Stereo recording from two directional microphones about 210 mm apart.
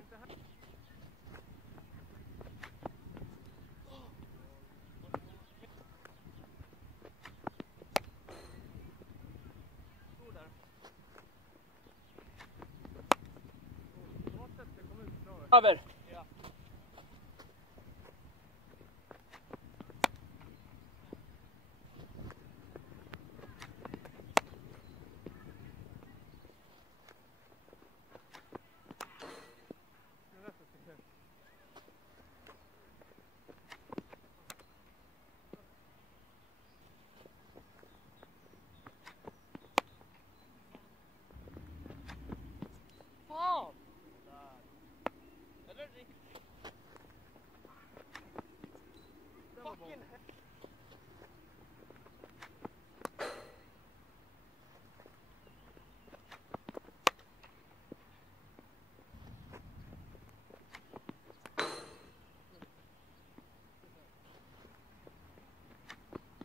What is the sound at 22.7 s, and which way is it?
Vehicle, 10° right (ahead or behind).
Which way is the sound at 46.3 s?
20° right (ahead or behind).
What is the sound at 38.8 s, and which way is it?
Walk, centre (ahead or behind).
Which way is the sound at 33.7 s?
Centre (ahead or behind).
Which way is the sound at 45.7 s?
Centre (ahead or behind).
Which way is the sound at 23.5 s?
Centre (ahead or behind).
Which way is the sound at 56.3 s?
Centre (ahead or behind).